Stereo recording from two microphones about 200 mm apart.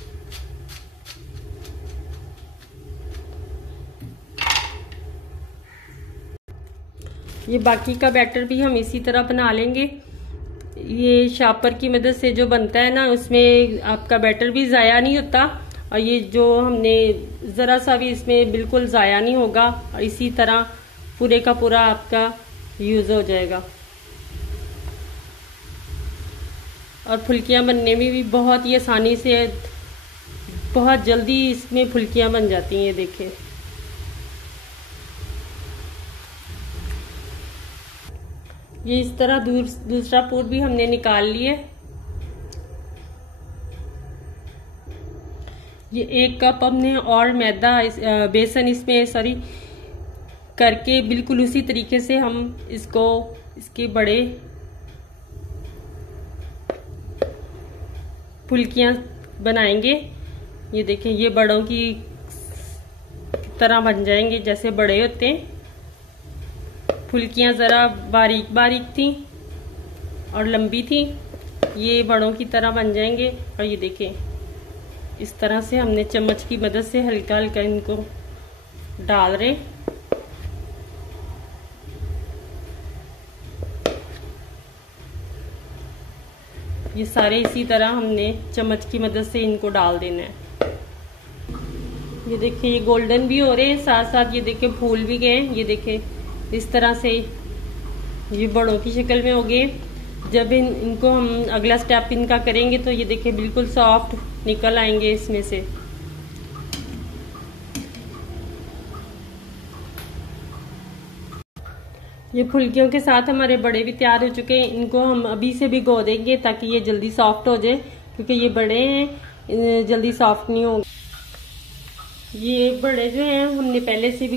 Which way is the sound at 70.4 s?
50° left (ahead or behind).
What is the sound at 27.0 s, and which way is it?
A woman's voice, 55° left (ahead or behind).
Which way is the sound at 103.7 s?
50° left (ahead or behind).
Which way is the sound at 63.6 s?
55° left (ahead or behind).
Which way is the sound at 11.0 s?
55° left (ahead or behind).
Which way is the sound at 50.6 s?
50° left (ahead or behind).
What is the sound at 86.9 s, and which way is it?
A woman's voice, 55° left (ahead or behind).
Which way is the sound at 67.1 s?
55° left (ahead or behind).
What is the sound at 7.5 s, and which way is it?
Speech, 45° left (ahead or behind).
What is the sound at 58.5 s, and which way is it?
Speech, 50° left (ahead or behind).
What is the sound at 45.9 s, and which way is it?
Speech, 45° left (ahead or behind).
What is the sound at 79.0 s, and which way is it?
A woman's voice, 55° left (ahead or behind).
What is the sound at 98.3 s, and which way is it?
A woman's voice, 50° left (ahead or behind).